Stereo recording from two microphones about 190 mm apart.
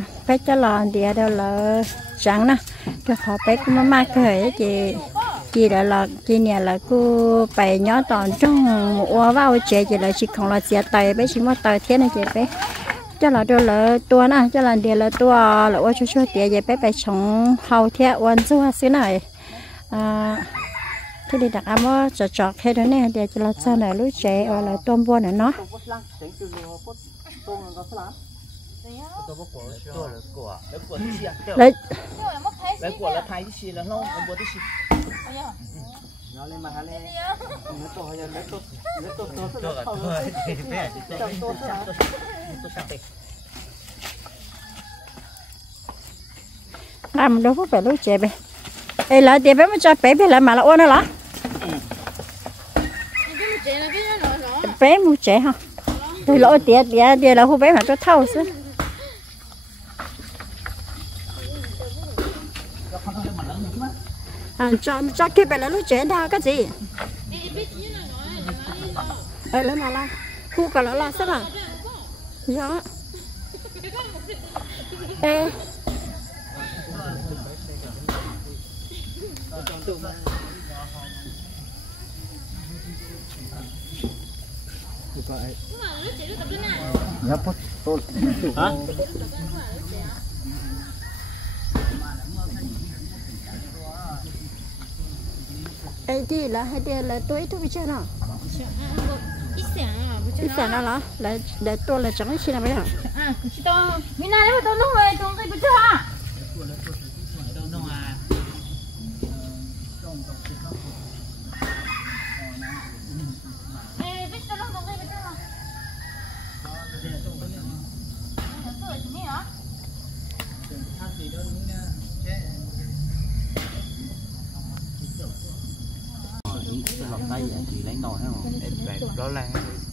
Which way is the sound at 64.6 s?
Centre (ahead or behind).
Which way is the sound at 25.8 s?
15° right (ahead or behind).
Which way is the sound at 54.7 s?
5° right (ahead or behind).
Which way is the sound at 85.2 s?
40° right (ahead or behind).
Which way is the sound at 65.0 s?
Centre (ahead or behind).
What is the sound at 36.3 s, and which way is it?
Speech, 15° right (ahead or behind).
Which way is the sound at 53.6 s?
60° right (ahead or behind).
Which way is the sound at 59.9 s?
Centre (ahead or behind).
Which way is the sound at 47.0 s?
5° left (ahead or behind).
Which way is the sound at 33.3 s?
10° left (ahead or behind).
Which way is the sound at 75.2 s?
10° right (ahead or behind).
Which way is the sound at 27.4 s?
15° right (ahead or behind).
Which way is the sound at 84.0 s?
30° right (ahead or behind).